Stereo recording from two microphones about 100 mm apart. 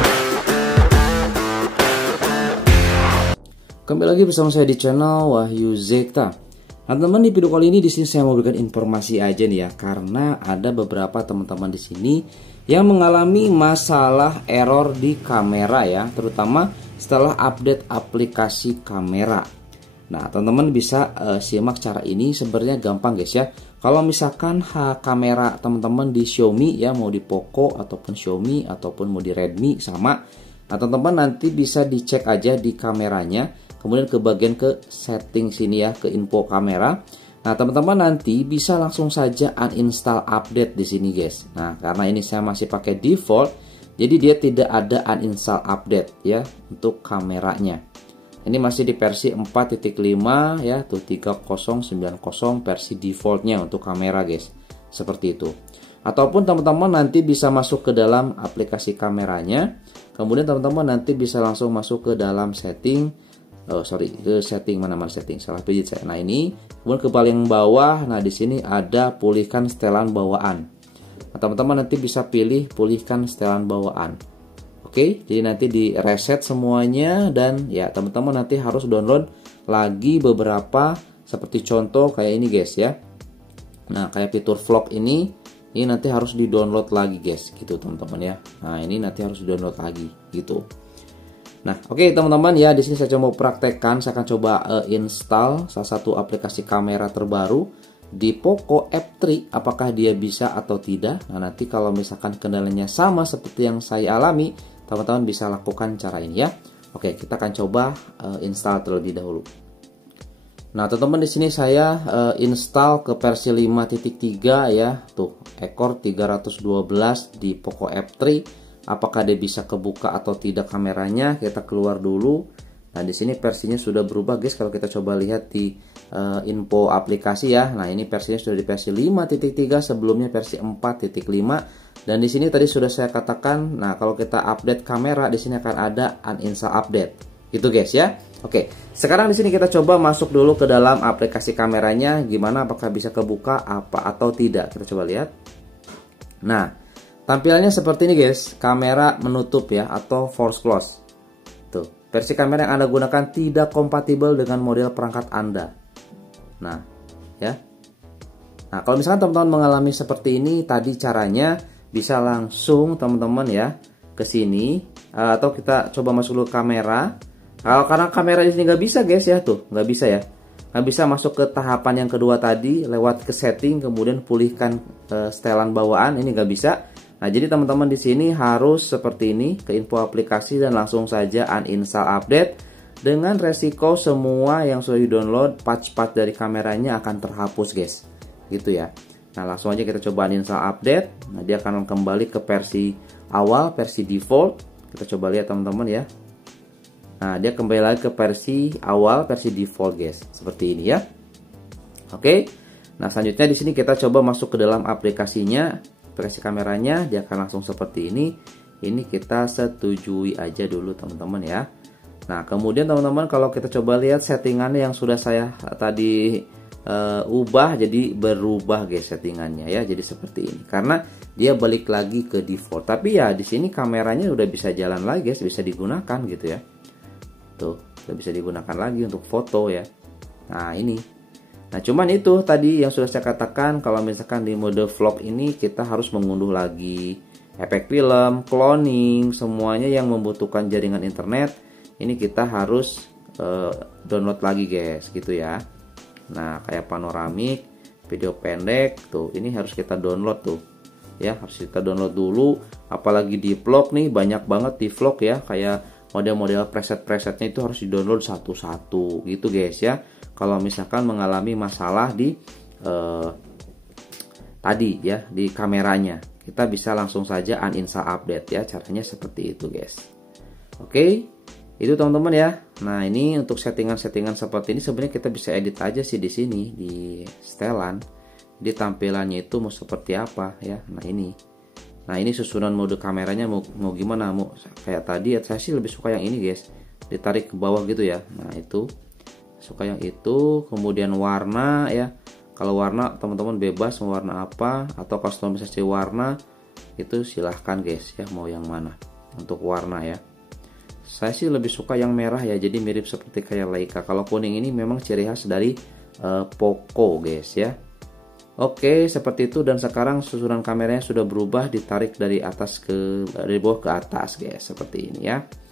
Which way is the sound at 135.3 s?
45° left (ahead or behind).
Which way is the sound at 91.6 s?
90° left.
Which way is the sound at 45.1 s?
55° left (ahead or behind).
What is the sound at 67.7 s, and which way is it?
Speech, 60° left (ahead or behind).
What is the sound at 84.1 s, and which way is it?
Speech, 50° left (ahead or behind).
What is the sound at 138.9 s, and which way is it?
Speech, 25° left (ahead or behind).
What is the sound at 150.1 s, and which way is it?
Speech, 25° left (ahead or behind).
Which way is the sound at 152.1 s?
30° left (ahead or behind).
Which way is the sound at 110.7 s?
40° left (ahead or behind).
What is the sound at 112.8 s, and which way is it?
Speech, 45° left (ahead or behind).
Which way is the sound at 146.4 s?
20° left (ahead or behind).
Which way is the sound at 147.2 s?
35° left (ahead or behind).